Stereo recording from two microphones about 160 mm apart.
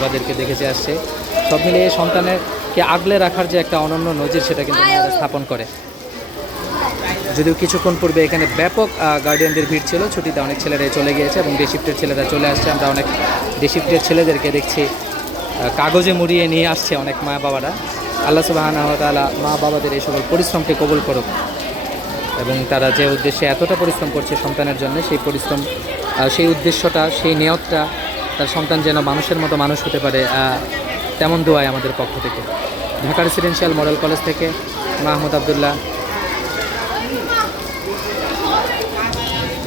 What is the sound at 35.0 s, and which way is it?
Speech, 15° right (ahead or behind).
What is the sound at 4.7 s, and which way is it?
Speech, 55° left (ahead or behind).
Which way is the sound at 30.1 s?
15° right (ahead or behind).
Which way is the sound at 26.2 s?
25° right (ahead or behind).